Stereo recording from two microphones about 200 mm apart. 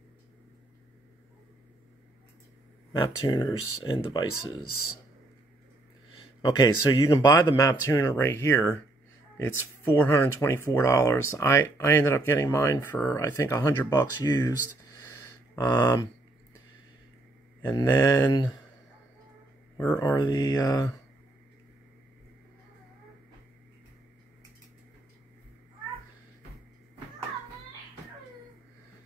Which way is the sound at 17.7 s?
20° left (ahead or behind).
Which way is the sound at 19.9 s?
15° left (ahead or behind).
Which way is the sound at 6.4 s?
20° left (ahead or behind).